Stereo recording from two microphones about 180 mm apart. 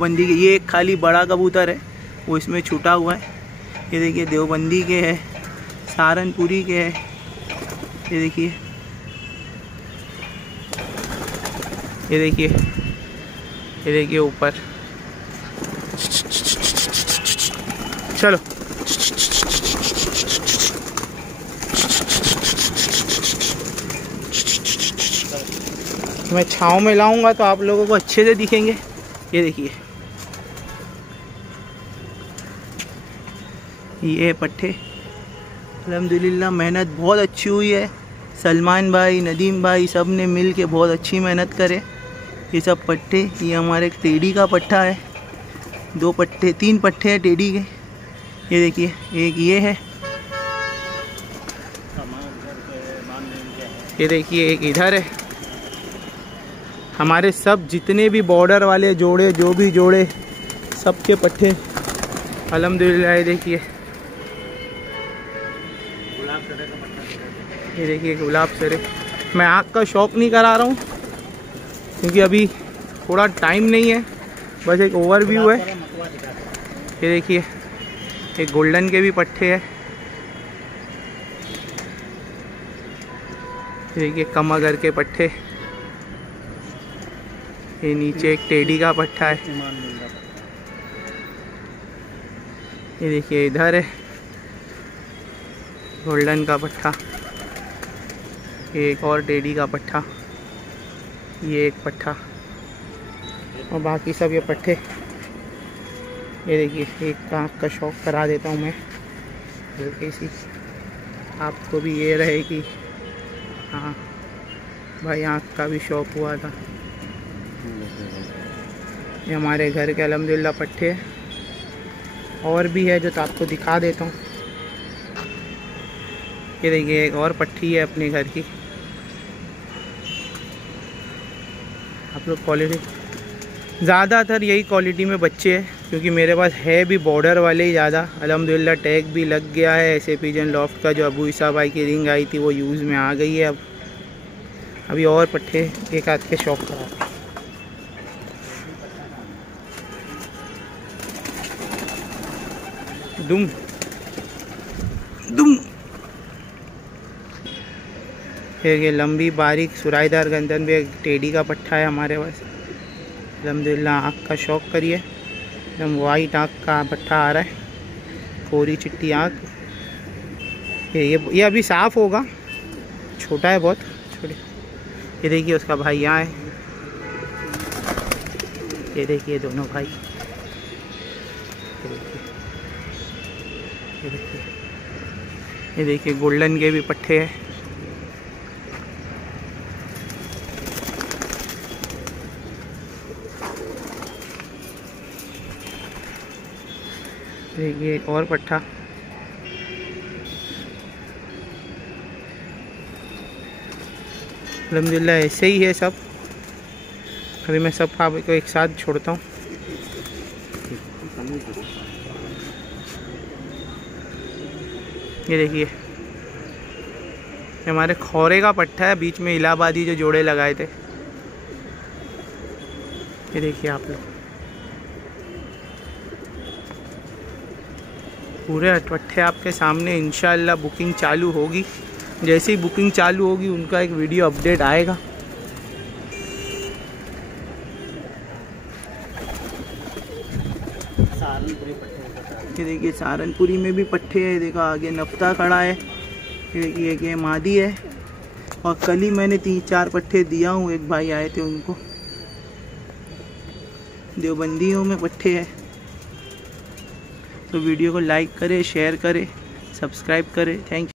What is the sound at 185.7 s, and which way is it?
Speech, centre (ahead or behind).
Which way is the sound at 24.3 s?
30° right (ahead or behind).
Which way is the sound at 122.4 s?
5° right (ahead or behind).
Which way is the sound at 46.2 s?
Centre (ahead or behind).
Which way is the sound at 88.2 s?
Centre (ahead or behind).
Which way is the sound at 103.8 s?
5° right (ahead or behind).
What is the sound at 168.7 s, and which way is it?
Speech, centre (ahead or behind).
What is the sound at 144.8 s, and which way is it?
Speech, centre (ahead or behind).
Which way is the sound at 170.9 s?
Centre (ahead or behind).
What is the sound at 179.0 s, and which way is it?
Speech, centre (ahead or behind).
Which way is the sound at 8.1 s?
5° left (ahead or behind).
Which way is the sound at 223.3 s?
5° left (ahead or behind).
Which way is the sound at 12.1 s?
5° right (ahead or behind).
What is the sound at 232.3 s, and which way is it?
Speech, 5° left (ahead or behind).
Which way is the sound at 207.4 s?
Centre (ahead or behind).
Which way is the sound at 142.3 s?
Centre (ahead or behind).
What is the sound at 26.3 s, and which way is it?
Speech, 25° right (ahead or behind).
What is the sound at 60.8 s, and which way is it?
Speech, 30° left (ahead or behind).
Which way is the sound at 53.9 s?
Centre (ahead or behind).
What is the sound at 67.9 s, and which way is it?
Speech, centre (ahead or behind).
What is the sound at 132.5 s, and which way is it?
A man's voice, centre (ahead or behind).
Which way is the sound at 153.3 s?
Centre (ahead or behind).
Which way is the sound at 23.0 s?
30° right (ahead or behind).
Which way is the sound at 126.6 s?
5° right (ahead or behind).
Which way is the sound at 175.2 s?
Centre (ahead or behind).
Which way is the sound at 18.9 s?
30° right (ahead or behind).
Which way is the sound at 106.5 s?
Centre (ahead or behind).